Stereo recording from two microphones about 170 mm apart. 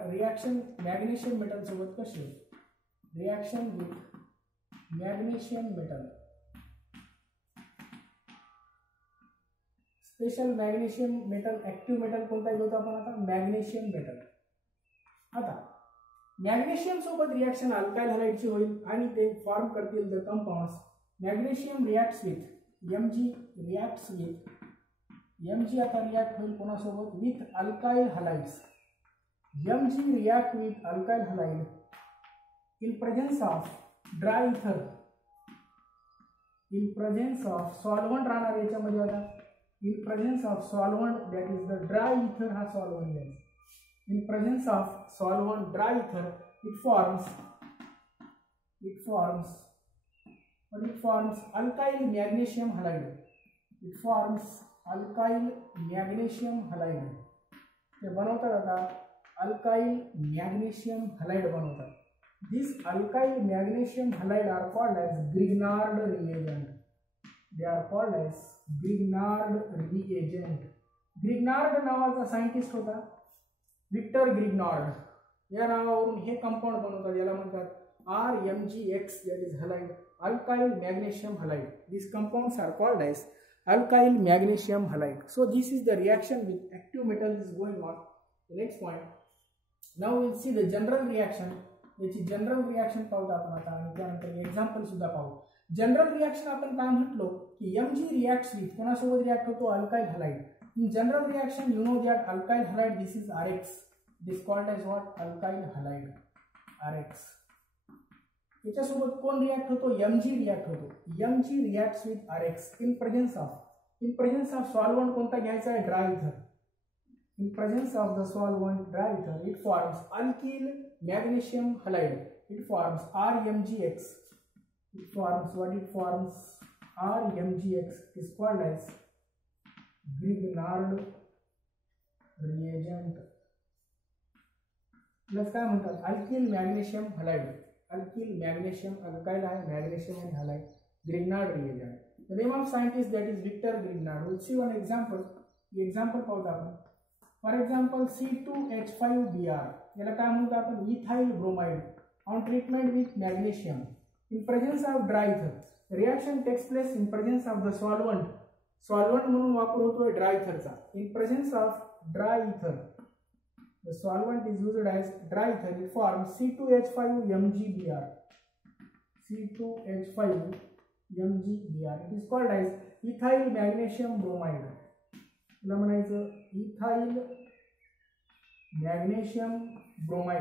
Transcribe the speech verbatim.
Reaction magnesium metal सोबत कशी होते reaction with magnesium metal special magnesium metal active metal कोणता घेतो आपण आता मॅग्नेशियम मेटल आता मॅग्नेशियम सोबत रिएक्शन अल्काइल हॅलाइडची होईल आणि ते फॉर्म करतील the compounds magnesium reacts with MG reacts with MG आता रिएक्ट होईल कोणासोबत with alkyl हॅलाइड्स MG react with alkyl halide in presence of dry ether in presence of solvent राहणार याच्यामध्ये आता in presence of solvent that is the dry ether हा solvent आहे in presence of solvent dry ether it forms it forms or it forms alkyl magnesium halide it forms alkyl magnesium halide ते बनवतात आता alkyl magnesium halide बनवतात this alkyl magnesium halide are called as Grignard reagent they are called as Grignard reagent Grignard नावाचा scientist होता Victor Grignard या नावावरून हे compound बनवतात याला म्हणतात R M G x that is halide alkyl magnesium halide this compounds are called as alkyl magnesium halide so this is the reaction with active metal is going on the next point now will see the general reaction याची general reaction पाहूया आपण आता आणि त्यानंतर example सुद्धा पाहू general reaction आपण काय म्हटलो की एम जी रिएक्ट्स विथ कोणासोबत रिएक्ट होतो alkyl halide In general reaction, you know that alkyl halide, this is R X. This is called as what? Alkyl halide, R X. याच्यासोबत कोण रिएक्ट होतो Mg react होतो Mg reacts with R X in presence of in presence of solvent कोणता घ्यायचा आहे dry ether in presence of the solvent dry ether it forms alkyl magnesium halide it forms R M G X it forms what it forms R M G X is called as Grignard reagent plus काय म्हणतात alkyl magnesium halide alkyl magnesium alkyl आहे magnesium आणि halide Grignard reagent the name of scientist that is Victor Grignard will see one example example पाहू आपण for example C to H five B are याला काय म्हणतो आपण ethyl bromide on treatment with magnesium in presence of dry ether reaction takes place in presence of the solvent solvent म्हणून वापर होतोय dry इथरचा in presence of dry ether the solvent is used as dry ether it forms C to H five M G B R C to H five M G B are it is called as ethyl magnesium bromide तुला म्हणायचं ethyl magnesium bromide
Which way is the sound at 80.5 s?
25° right (ahead or behind).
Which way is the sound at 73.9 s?
5° right (ahead or behind).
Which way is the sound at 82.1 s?
55° right (ahead or behind).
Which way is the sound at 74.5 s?
20° right (ahead or behind).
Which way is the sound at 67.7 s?
5° right (ahead or behind).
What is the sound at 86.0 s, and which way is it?
Speech, 65° right (ahead or behind).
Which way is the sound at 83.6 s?
45° right (ahead or behind).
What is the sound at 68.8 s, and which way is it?
Speech, centre (ahead or behind).